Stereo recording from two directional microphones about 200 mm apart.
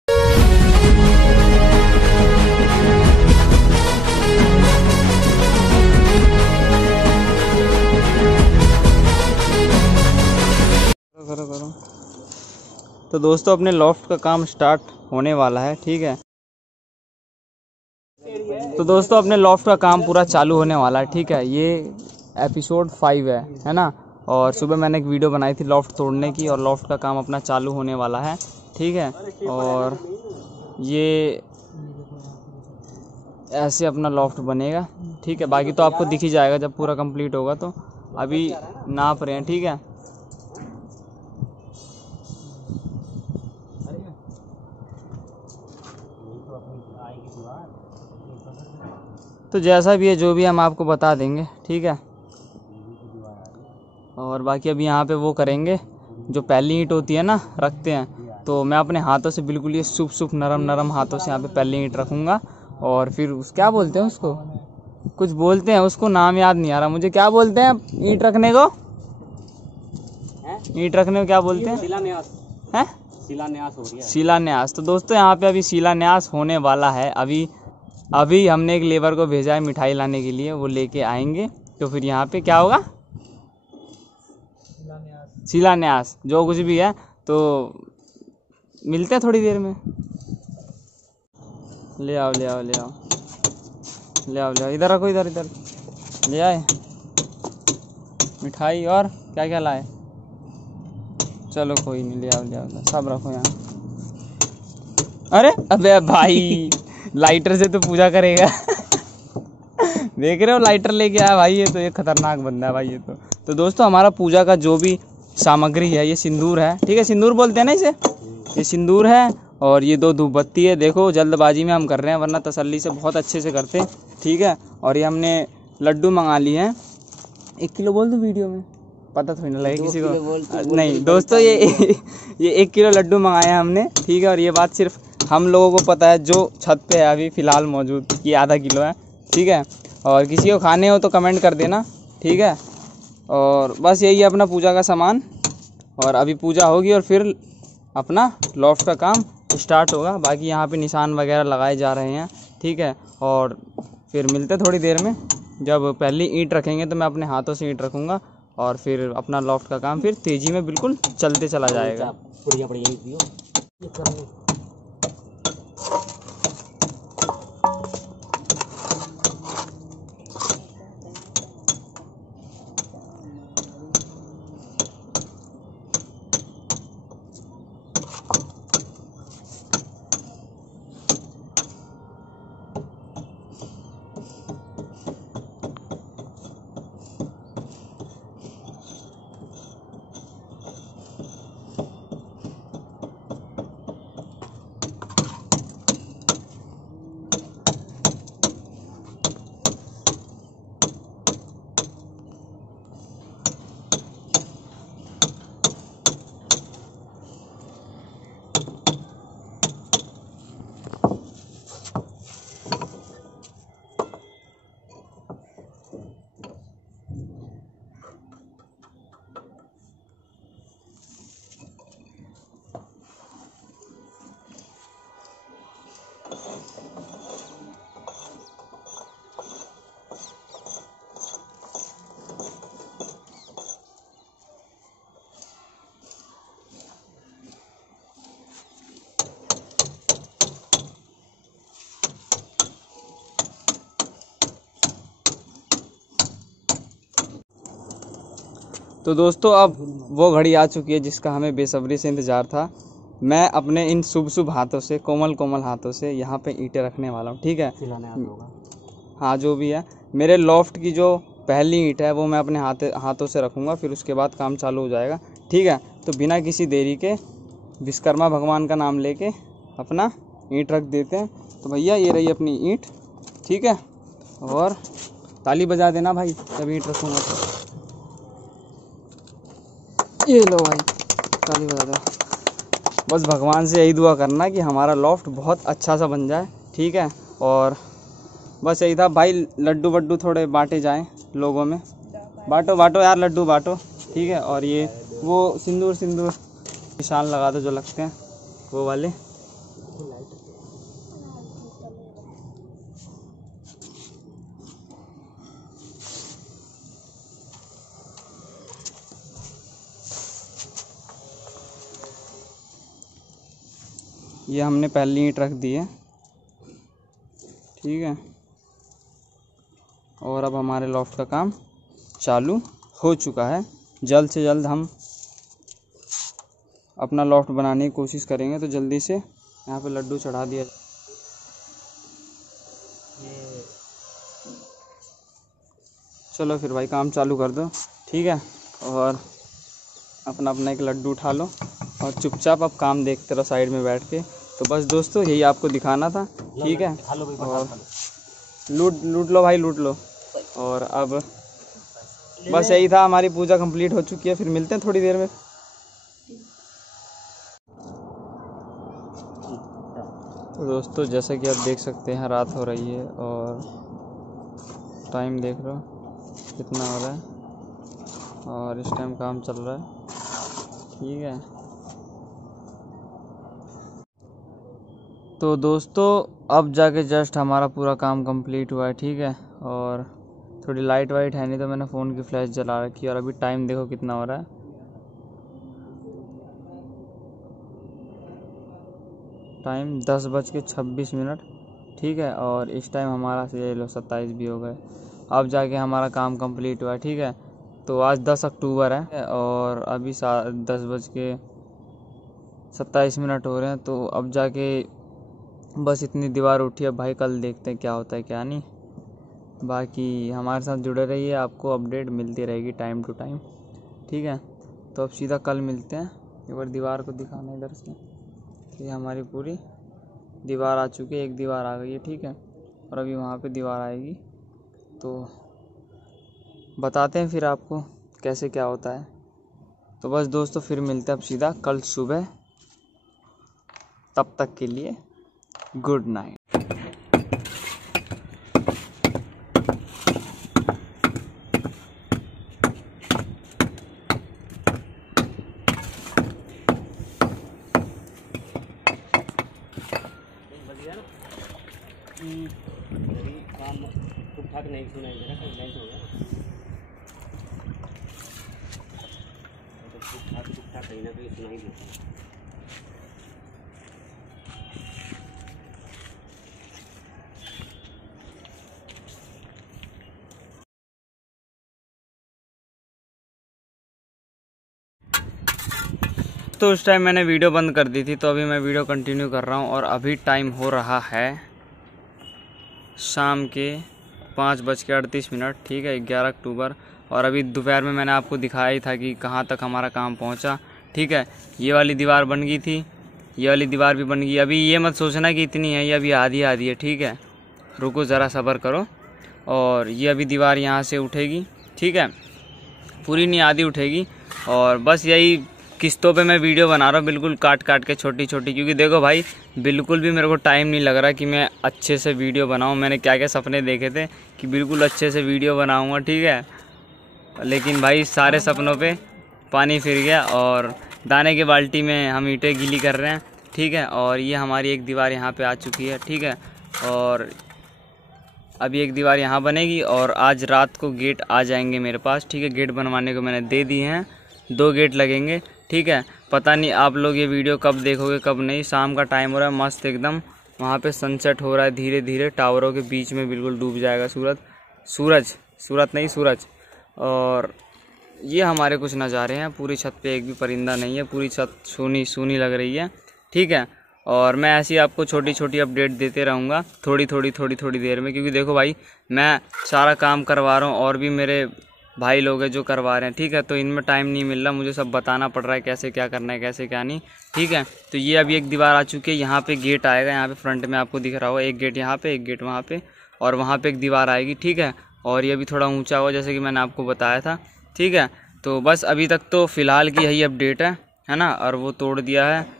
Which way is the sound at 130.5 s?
10° right (ahead or behind).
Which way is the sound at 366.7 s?
5° left (ahead or behind).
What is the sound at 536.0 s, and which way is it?
Speech, 5° right (ahead or behind).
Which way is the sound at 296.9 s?
5° right (ahead or behind).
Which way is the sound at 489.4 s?
Centre (ahead or behind).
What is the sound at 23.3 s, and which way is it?
Speech, 15° right (ahead or behind).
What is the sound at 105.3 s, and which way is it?
Speech, 5° right (ahead or behind).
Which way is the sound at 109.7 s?
Centre (ahead or behind).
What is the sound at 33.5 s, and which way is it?
A man's voice, centre (ahead or behind).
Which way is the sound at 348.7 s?
15° right (ahead or behind).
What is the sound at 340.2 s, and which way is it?
A man's voice, 5° right (ahead or behind).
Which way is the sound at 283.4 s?
10° right (ahead or behind).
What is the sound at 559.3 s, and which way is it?
Speech, centre (ahead or behind).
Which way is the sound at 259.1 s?
Centre (ahead or behind).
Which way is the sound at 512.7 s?
Centre (ahead or behind).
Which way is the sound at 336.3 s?
5° right (ahead or behind).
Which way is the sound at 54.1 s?
5° right (ahead or behind).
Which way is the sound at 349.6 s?
5° right (ahead or behind).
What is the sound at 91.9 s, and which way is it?
Speech, 10° right (ahead or behind).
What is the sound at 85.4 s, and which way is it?
Speech, centre (ahead or behind).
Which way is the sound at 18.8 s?
10° right (ahead or behind).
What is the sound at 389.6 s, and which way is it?
Speech, 5° right (ahead or behind).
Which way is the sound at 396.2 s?
5° right (ahead or behind).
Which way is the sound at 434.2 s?
Centre (ahead or behind).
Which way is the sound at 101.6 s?
5° right (ahead or behind).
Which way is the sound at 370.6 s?
Centre (ahead or behind).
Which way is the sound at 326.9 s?
5° right (ahead or behind).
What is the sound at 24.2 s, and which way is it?
A man's voice, 5° right (ahead or behind).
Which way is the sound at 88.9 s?
5° right (ahead or behind).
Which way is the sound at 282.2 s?
50° right (ahead or behind).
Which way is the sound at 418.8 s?
5° right (ahead or behind).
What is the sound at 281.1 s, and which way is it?
Speech, 35° right (ahead or behind).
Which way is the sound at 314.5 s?
Centre (ahead or behind).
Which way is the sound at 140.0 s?
Centre (ahead or behind).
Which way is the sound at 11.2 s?
Centre (ahead or behind).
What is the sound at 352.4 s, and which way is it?
Speech, 5° right (ahead or behind).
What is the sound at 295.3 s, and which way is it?
Speech, 25° right (ahead or behind).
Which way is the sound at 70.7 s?
Centre (ahead or behind).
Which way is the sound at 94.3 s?
10° right (ahead or behind).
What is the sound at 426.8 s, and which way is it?
Speech, centre (ahead or behind).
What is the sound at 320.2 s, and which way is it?
Speech, centre (ahead or behind).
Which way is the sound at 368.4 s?
Centre (ahead or behind).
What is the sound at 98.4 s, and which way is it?
Speech, centre (ahead or behind).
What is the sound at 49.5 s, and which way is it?
Speech, 5° right (ahead or behind).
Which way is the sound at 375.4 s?
5° right (ahead or behind).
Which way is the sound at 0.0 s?
Centre (ahead or behind).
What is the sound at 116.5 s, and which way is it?
A man's voice, 5° right (ahead or behind).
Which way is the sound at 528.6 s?
Centre (ahead or behind).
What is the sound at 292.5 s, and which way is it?
Speech, 15° right (ahead or behind).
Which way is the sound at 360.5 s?
5° right (ahead or behind).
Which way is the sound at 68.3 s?
5° right (ahead or behind).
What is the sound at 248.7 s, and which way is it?
A man's voice, 5° right (ahead or behind).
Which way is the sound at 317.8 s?
Centre (ahead or behind).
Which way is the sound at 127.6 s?
15° right (ahead or behind).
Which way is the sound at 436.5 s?
25° left (ahead or behind).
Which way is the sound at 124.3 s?
10° right (ahead or behind).